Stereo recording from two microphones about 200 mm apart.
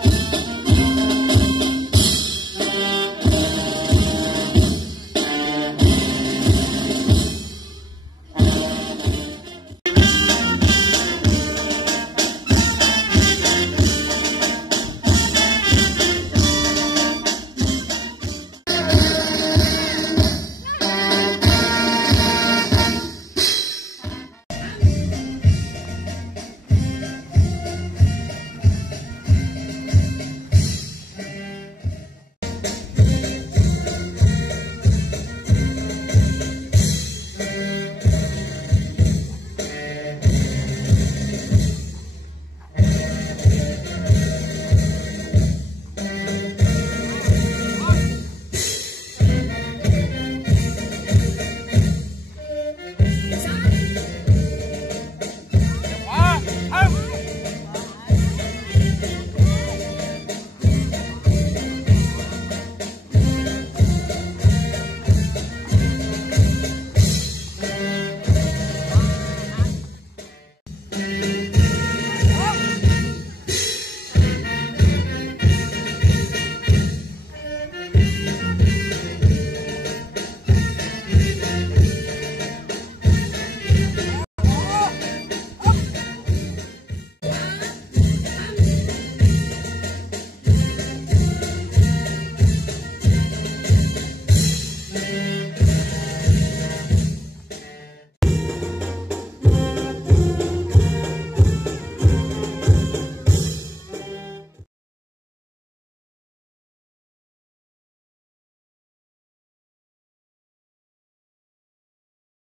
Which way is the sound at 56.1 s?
Centre (ahead or behind).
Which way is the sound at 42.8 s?
60° left (ahead or behind).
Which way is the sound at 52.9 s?
50° left (ahead or behind).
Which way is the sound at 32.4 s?
60° left (ahead or behind).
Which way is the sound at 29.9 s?
45° left (ahead or behind).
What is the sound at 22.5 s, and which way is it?
Music, 15° left (ahead or behind).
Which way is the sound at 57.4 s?
50° left (ahead or behind).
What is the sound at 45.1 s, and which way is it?
Music, 60° left (ahead or behind).